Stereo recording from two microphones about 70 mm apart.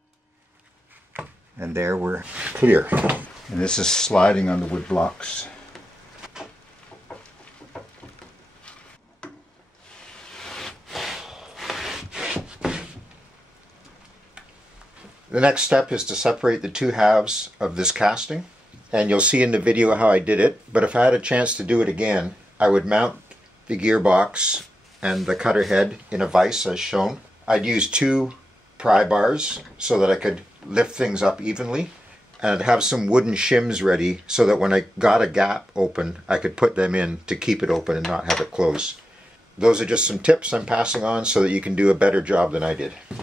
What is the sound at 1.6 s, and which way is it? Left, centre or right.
Speech, right.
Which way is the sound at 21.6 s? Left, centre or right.
Centre.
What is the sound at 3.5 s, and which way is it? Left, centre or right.
Speech, centre.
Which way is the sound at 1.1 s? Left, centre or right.
Right.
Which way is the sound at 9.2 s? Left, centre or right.
Centre.